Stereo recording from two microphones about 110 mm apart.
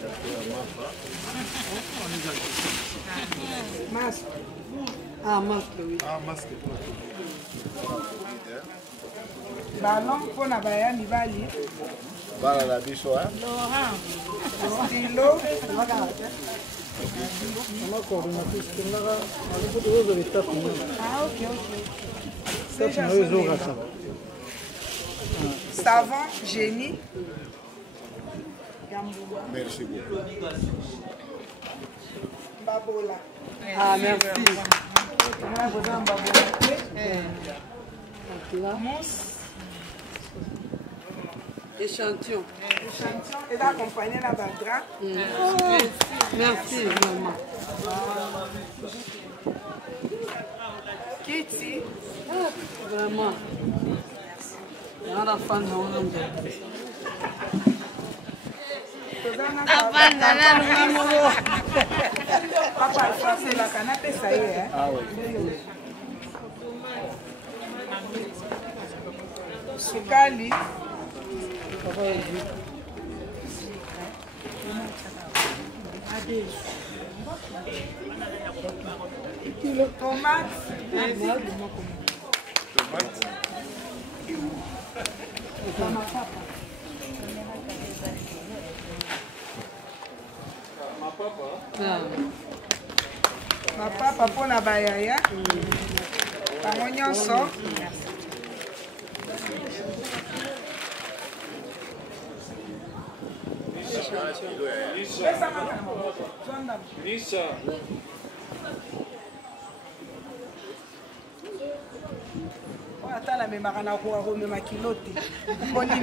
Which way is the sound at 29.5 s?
Centre (ahead or behind).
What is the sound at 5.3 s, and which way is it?
Speech, 35° right (ahead or behind).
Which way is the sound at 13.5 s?
40° right (ahead or behind).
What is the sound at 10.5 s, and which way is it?
Speech, 20° left (ahead or behind).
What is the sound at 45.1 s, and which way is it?
Speech, 50° right (ahead or behind).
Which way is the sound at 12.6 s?
15° right (ahead or behind).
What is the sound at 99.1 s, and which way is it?
Run, 20° right (ahead or behind).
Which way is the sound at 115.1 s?
45° right (ahead or behind).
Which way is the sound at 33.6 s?
15° right (ahead or behind).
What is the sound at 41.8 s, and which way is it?
Speech, 45° right (ahead or behind).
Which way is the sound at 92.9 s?
45° right (ahead or behind).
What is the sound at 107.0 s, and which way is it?
Speech, 50° left (ahead or behind).